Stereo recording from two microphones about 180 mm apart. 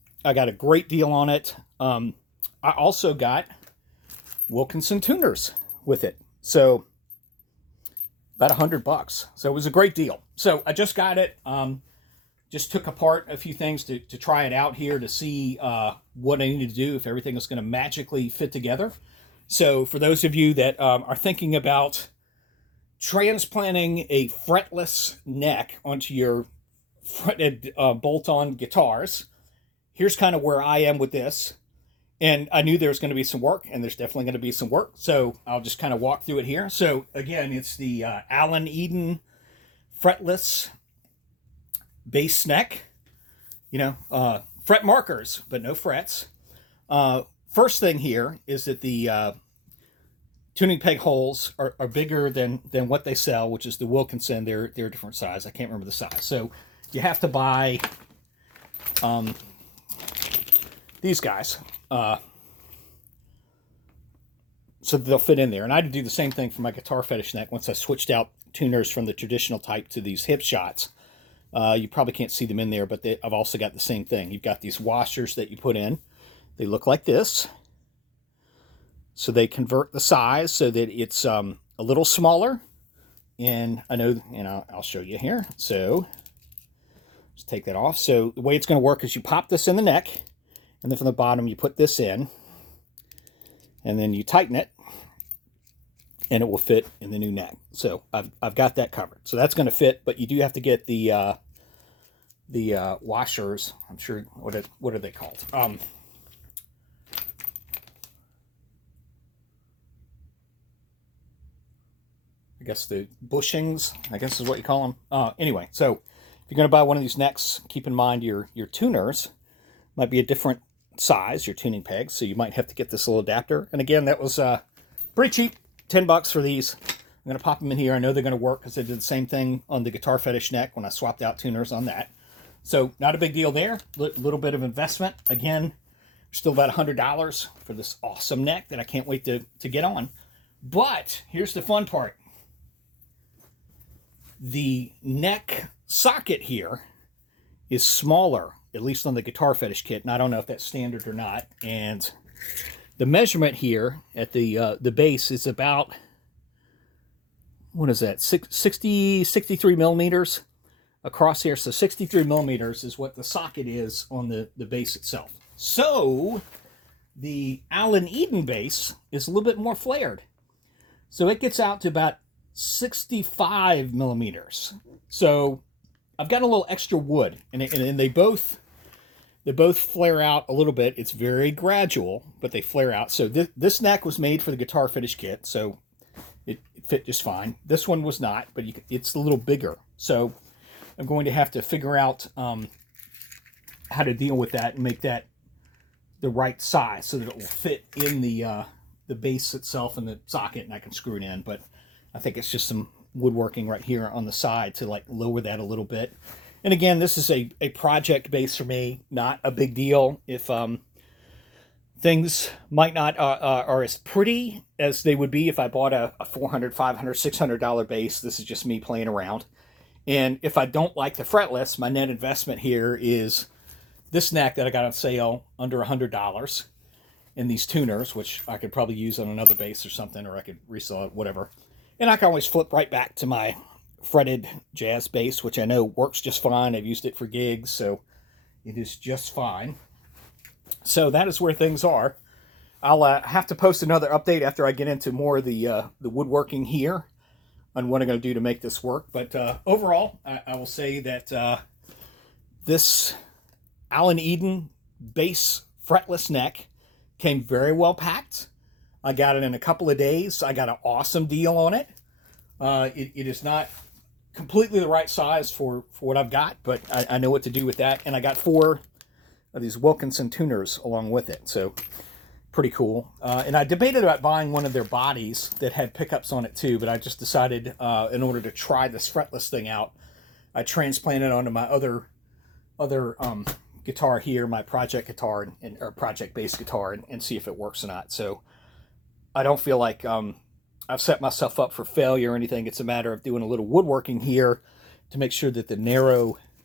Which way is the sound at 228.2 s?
35° left (ahead or behind).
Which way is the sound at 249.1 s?
45° left (ahead or behind).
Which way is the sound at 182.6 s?
40° left (ahead or behind).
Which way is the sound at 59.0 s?
40° left (ahead or behind).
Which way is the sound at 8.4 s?
20° left (ahead or behind).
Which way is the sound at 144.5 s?
40° left (ahead or behind).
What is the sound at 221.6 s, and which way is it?
Speech, 20° left (ahead or behind).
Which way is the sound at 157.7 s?
25° left (ahead or behind).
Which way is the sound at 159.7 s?
30° left (ahead or behind).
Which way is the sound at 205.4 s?
30° left (ahead or behind).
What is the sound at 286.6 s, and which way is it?
Speech, 5° left (ahead or behind).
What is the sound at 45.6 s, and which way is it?
Speech, 40° left (ahead or behind).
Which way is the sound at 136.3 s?
45° left (ahead or behind).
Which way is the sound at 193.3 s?
15° left (ahead or behind).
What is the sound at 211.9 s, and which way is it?
Speech, centre (ahead or behind).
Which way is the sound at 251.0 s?
50° left (ahead or behind).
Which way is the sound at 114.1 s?
35° left (ahead or behind).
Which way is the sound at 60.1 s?
35° left (ahead or behind).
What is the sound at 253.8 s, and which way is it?
Speech, 35° left (ahead or behind).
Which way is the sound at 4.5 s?
35° left (ahead or behind).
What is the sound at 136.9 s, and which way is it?
Speech, 40° left (ahead or behind).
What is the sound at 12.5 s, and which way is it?
Speech, 30° left (ahead or behind).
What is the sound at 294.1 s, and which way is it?
Speech, 25° left (ahead or behind).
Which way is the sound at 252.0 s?
35° left (ahead or behind).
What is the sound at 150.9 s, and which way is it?
Speech, 50° left (ahead or behind).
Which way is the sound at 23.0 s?
40° left (ahead or behind).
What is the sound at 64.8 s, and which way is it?
Speech, 30° left (ahead or behind).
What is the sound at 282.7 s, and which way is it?
Speech, 30° left (ahead or behind).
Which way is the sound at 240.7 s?
45° left (ahead or behind).